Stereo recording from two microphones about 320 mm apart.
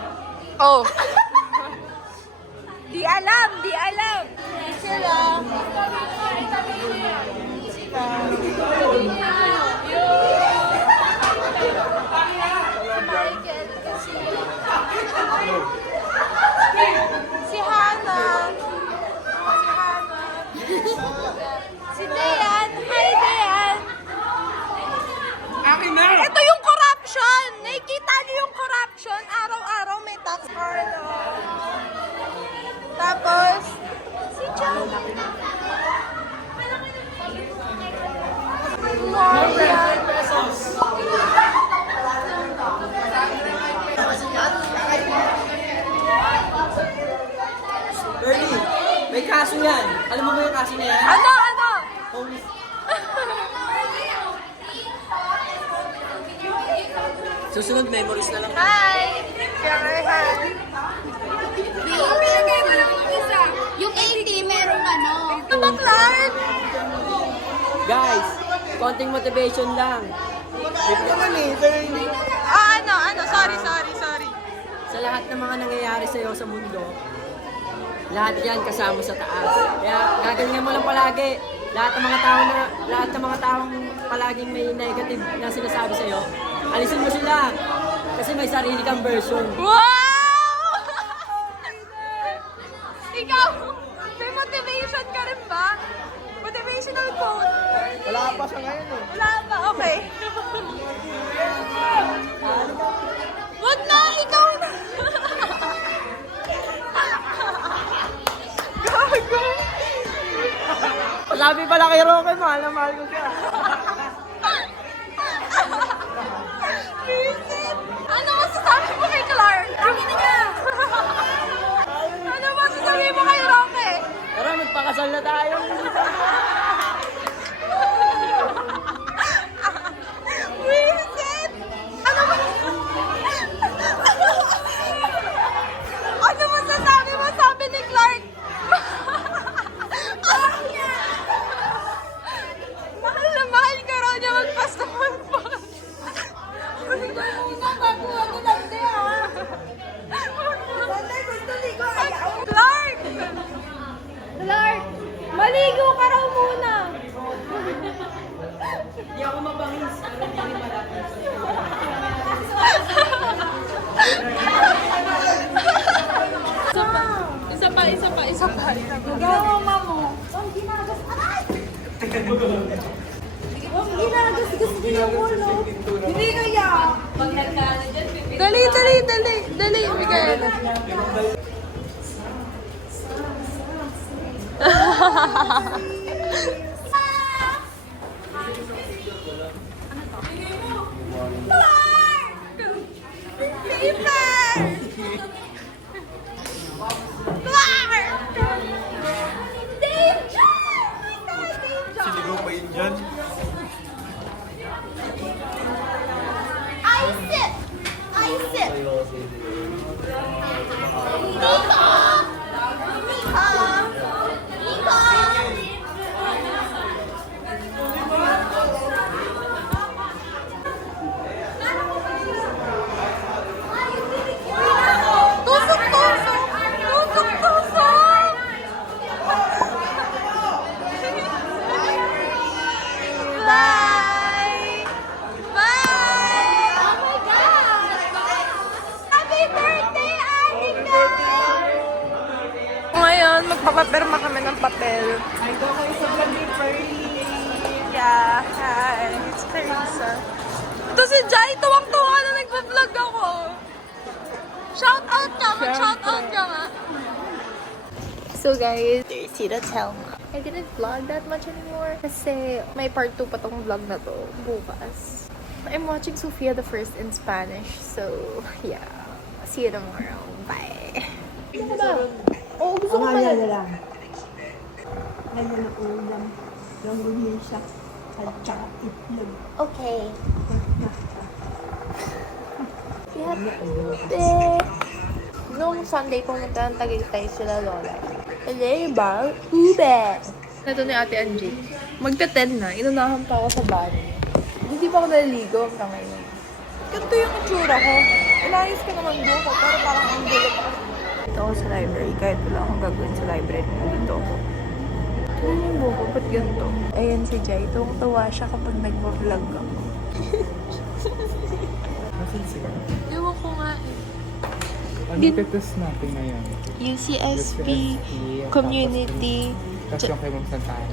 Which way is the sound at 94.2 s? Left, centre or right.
Centre.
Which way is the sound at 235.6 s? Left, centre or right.
Centre.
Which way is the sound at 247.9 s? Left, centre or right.
Centre.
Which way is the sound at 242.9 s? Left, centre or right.
Centre.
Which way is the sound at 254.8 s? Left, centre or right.
Centre.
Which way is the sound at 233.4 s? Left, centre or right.
Centre.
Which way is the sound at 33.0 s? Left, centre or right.
Centre.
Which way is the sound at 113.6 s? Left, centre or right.
Centre.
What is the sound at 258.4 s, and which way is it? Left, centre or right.
A woman's voice, centre.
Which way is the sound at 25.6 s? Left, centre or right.
Right.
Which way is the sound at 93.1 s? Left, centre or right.
Centre.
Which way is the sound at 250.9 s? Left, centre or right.
Centre.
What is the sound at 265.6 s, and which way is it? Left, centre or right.
Speech, centre.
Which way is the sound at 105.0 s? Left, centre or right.
Centre.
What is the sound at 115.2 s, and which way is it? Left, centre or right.
Snicker, centre.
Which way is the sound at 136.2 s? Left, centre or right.
Centre.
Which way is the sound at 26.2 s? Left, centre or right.
Centre.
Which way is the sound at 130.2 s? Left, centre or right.
Centre.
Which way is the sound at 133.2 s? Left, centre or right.
Centre.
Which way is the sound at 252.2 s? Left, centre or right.
Centre.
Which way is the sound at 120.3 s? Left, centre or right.
Centre.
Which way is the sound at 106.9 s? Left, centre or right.
Centre.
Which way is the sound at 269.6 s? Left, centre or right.
Centre.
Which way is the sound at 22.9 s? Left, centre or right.
Centre.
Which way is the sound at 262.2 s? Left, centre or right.
Centre.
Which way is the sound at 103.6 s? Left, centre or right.
Centre.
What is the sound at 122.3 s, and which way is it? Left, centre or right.
Chatter, centre.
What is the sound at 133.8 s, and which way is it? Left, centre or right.
Snicker, centre.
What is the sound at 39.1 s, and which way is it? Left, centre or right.
Chatter, centre.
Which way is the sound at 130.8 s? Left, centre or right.
Centre.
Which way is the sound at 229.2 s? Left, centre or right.
Centre.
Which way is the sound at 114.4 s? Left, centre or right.
Centre.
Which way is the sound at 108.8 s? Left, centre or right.
Centre.